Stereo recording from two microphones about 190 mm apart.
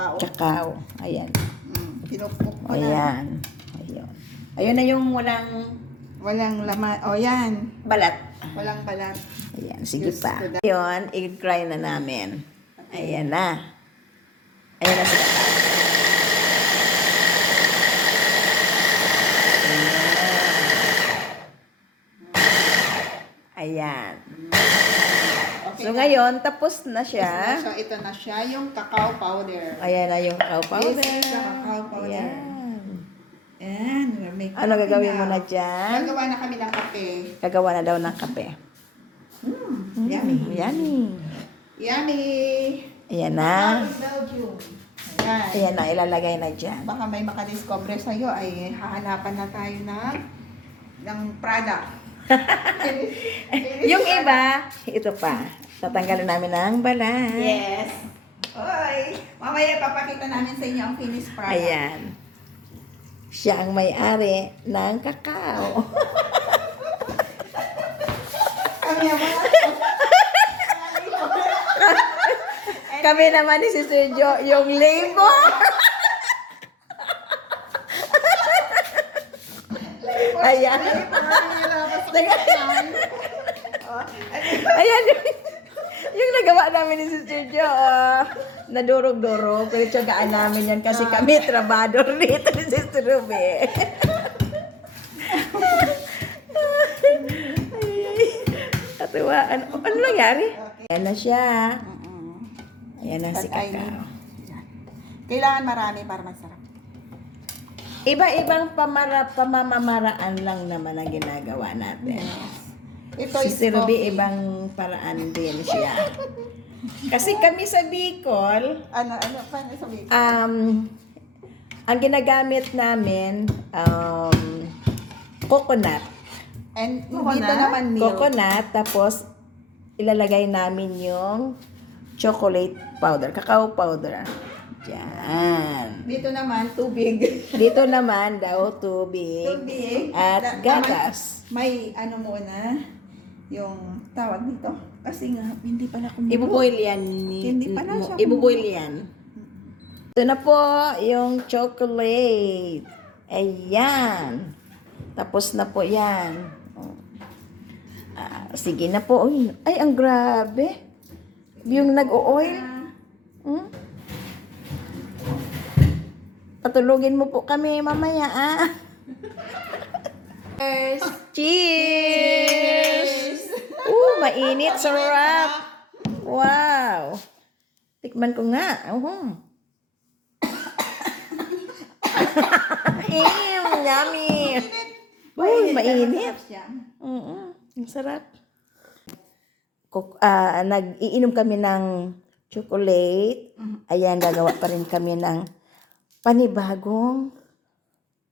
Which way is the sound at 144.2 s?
50° right (ahead or behind).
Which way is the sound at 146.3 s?
30° left (ahead or behind).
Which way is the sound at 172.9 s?
20° right (ahead or behind).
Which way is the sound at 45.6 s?
20° left (ahead or behind).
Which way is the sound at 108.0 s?
35° left (ahead or behind).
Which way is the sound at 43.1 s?
Centre (ahead or behind).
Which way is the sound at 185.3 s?
15° right (ahead or behind).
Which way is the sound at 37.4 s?
Centre (ahead or behind).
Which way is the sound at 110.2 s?
30° left (ahead or behind).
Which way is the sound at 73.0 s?
15° left (ahead or behind).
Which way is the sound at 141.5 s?
40° right (ahead or behind).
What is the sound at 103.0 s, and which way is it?
A woman's voice, 30° left (ahead or behind).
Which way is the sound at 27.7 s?
40° right (ahead or behind).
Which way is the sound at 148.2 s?
30° left (ahead or behind).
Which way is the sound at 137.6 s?
20° left (ahead or behind).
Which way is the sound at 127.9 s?
30° left (ahead or behind).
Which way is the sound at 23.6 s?
10° right (ahead or behind).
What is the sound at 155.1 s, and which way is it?
A woman's voice, 25° left (ahead or behind).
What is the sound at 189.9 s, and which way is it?
A woman's voice, 10° left (ahead or behind).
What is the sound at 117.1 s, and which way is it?
Speech, 35° left (ahead or behind).